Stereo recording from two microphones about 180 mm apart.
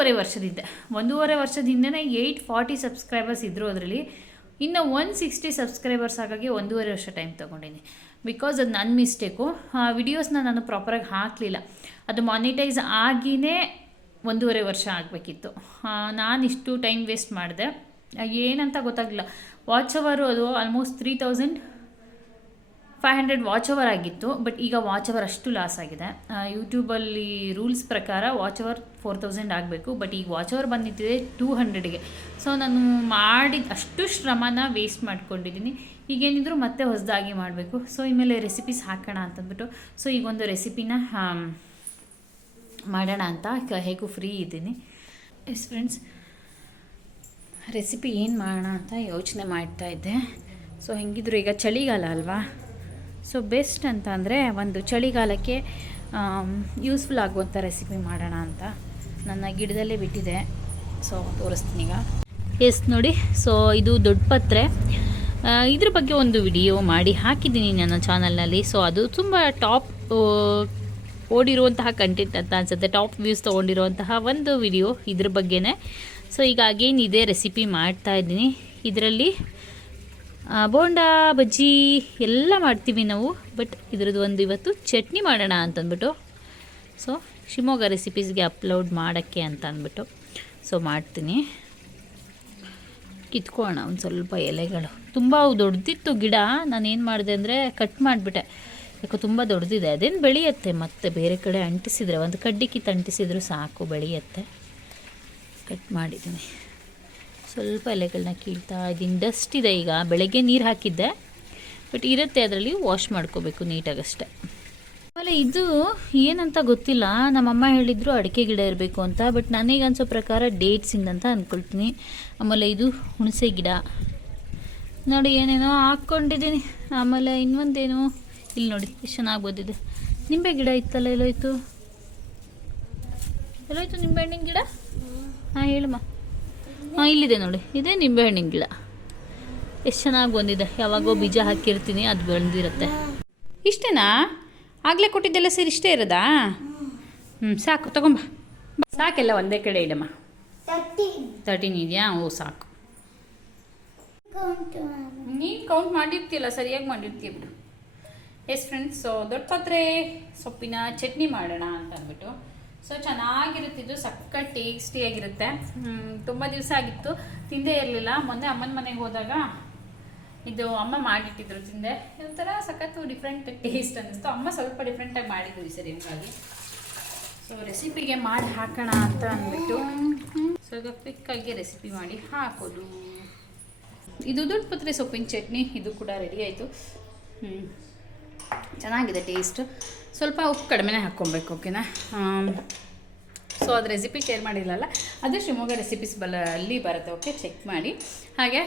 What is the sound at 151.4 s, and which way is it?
A woman's voice, 10° left (ahead or behind).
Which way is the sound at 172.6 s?
10° right (ahead or behind).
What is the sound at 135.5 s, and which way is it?
A woman's voice, centre (ahead or behind).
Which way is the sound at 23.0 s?
5° right (ahead or behind).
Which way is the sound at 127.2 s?
25° left (ahead or behind).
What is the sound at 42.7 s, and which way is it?
A woman's voice, 10° right (ahead or behind).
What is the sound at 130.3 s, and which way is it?
Speech, 10° left (ahead or behind).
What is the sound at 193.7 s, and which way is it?
A woman's voice, 5° right (ahead or behind).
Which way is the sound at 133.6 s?
20° right (ahead or behind).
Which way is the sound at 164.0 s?
20° right (ahead or behind).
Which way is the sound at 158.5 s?
10° right (ahead or behind).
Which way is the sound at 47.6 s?
5° right (ahead or behind).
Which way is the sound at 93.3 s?
5° left (ahead or behind).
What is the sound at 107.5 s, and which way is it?
Speech, 5° left (ahead or behind).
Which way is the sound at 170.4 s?
20° right (ahead or behind).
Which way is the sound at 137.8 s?
20° left (ahead or behind).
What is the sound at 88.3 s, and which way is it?
A woman's voice, 5° left (ahead or behind).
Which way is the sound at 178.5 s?
10° right (ahead or behind).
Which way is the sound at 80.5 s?
15° left (ahead or behind).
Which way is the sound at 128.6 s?
Centre (ahead or behind).